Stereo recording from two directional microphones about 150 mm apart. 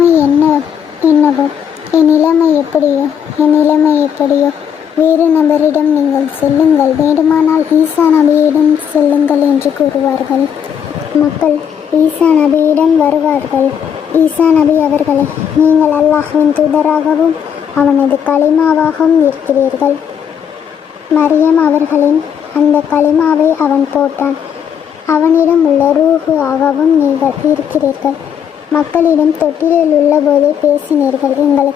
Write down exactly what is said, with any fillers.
என்ன என்னவோ என் நிலைமை எப்படியோ என் நிலைமை எப்படியோ வேறு நபரிடம் நீங்கள் செல்லுங்கள், வேண்டுமானால் ஈசா நபியிடம் செல்லுங்கள் என்று கூறுவார்கள். மக்கள் ஈசா நபியிடம் வருவார்கள். ஈசா நபி அவர்களை, நீங்கள் அல்லாஹ்வின் தூதராகவும் அவனது கலிமாவாகவும் இருக்கிறீர்கள். மரியம் அவர்களின் அந்த கலிமாவை அவன் போட்டான். அவனிடம் உள்ள ரூஹு ஆகவும் நீங்கள் இருக்கிறீர்கள். மக்களிடம் தொட்டிலில் உள்ள போதே பேசினீர்கள். எங்களுக்கு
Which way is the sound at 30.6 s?
20° left (ahead or behind).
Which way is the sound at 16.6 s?
10° left (ahead or behind).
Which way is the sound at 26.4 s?
15° left (ahead or behind).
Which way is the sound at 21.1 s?
15° left (ahead or behind).